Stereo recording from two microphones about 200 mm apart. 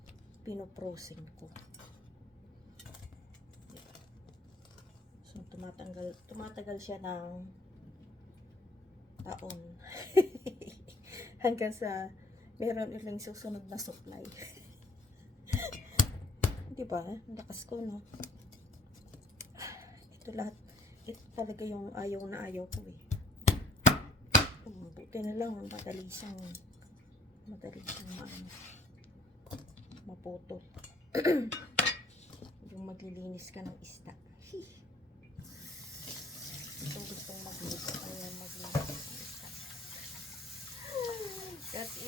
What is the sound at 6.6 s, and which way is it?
A woman's voice, 15° right (ahead or behind).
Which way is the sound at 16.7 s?
15° right (ahead or behind).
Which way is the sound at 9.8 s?
15° right (ahead or behind).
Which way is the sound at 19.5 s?
15° right (ahead or behind).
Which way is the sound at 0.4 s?
15° right (ahead or behind).